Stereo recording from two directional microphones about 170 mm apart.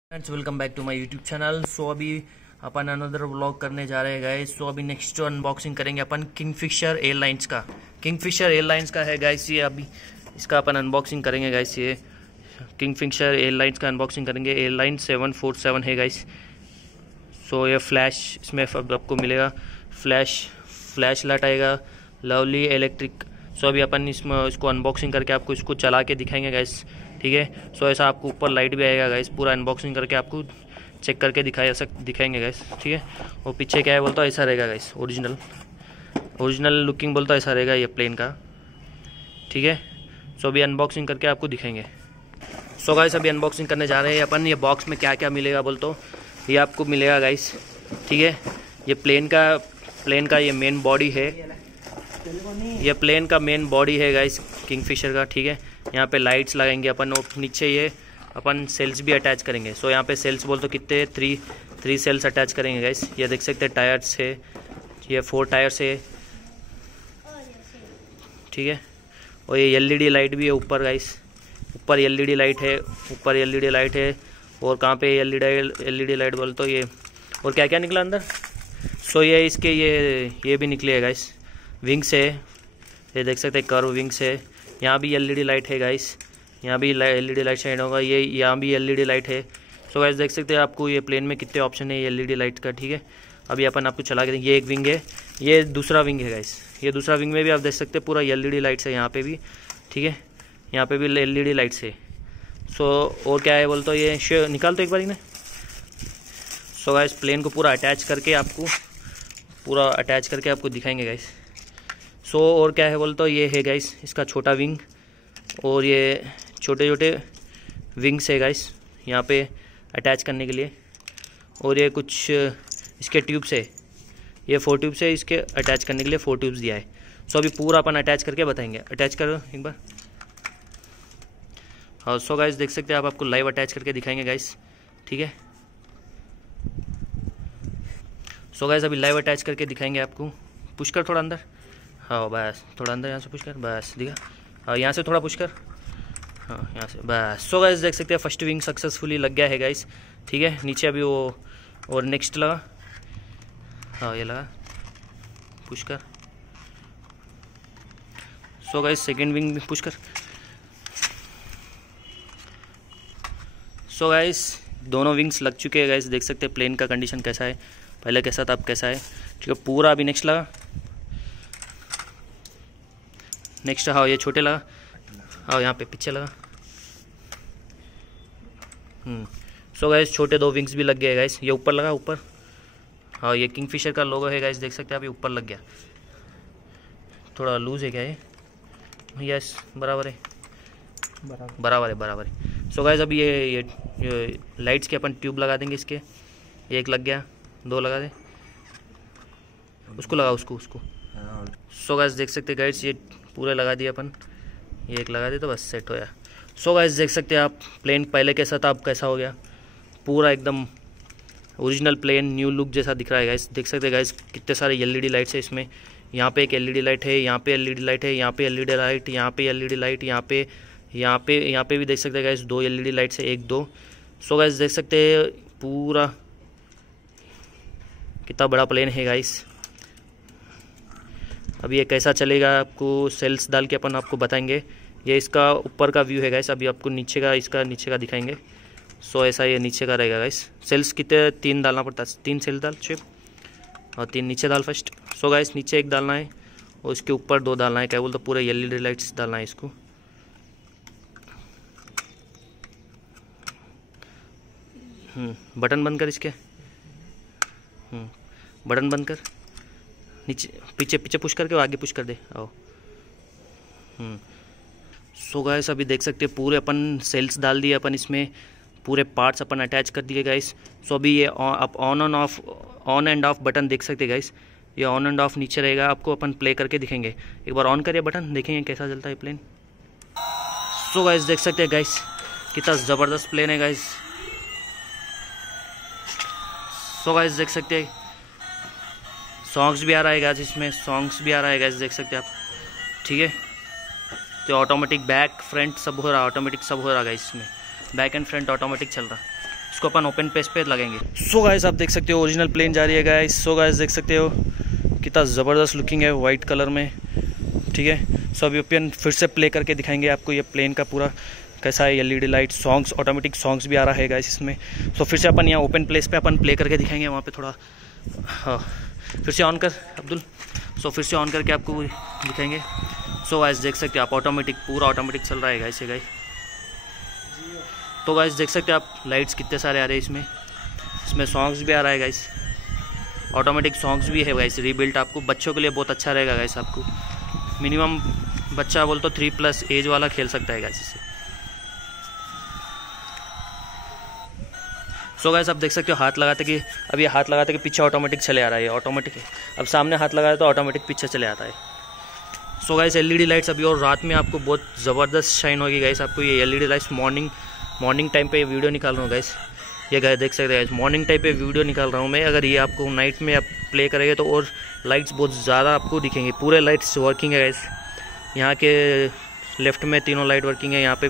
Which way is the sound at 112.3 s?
Centre (ahead or behind).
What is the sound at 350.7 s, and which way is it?
A man's voice, centre (ahead or behind).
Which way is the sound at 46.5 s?
5° right (ahead or behind).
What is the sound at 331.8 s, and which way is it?
Speech, 5° right (ahead or behind).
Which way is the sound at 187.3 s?
5° right (ahead or behind).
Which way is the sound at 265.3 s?
Centre (ahead or behind).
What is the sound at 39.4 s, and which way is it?
Speech, centre (ahead or behind).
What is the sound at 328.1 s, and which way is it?
Speech, centre (ahead or behind).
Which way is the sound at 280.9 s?
Centre (ahead or behind).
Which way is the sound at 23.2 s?
5° left (ahead or behind).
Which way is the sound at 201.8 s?
Centre (ahead or behind).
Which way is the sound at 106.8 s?
Centre (ahead or behind).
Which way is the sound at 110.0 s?
5° left (ahead or behind).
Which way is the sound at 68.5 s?
Centre (ahead or behind).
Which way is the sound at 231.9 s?
Centre (ahead or behind).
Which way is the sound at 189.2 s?
5° right (ahead or behind).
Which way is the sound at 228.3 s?
Centre (ahead or behind).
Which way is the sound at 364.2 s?
15° left (ahead or behind).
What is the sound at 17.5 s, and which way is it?
A man's voice, centre (ahead or behind).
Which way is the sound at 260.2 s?
5° right (ahead or behind).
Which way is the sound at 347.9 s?
5° left (ahead or behind).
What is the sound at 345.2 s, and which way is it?
Speech, centre (ahead or behind).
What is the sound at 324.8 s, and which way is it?
Speech, 5° left (ahead or behind).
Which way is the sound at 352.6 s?
5° left (ahead or behind).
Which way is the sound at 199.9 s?
5° right (ahead or behind).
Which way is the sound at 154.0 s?
10° left (ahead or behind).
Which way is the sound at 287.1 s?
5° right (ahead or behind).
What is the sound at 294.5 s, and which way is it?
Speech, centre (ahead or behind).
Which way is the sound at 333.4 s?
Centre (ahead or behind).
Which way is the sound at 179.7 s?
5° right (ahead or behind).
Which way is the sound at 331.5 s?
20° right (ahead or behind).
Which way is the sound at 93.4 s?
Centre (ahead or behind).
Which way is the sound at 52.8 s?
5° left (ahead or behind).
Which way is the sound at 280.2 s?
30° right (ahead or behind).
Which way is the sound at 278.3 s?
5° right (ahead or behind).